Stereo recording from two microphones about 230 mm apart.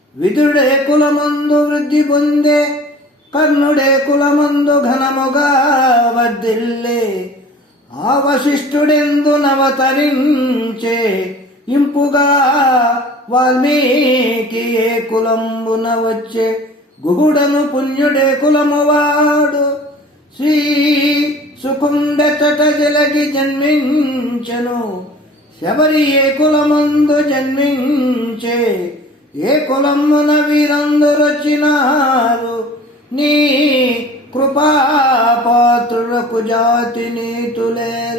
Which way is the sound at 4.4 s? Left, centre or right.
Centre.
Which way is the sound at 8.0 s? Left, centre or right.
Centre.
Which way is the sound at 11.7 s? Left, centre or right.
Centre.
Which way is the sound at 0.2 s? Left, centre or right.
Centre.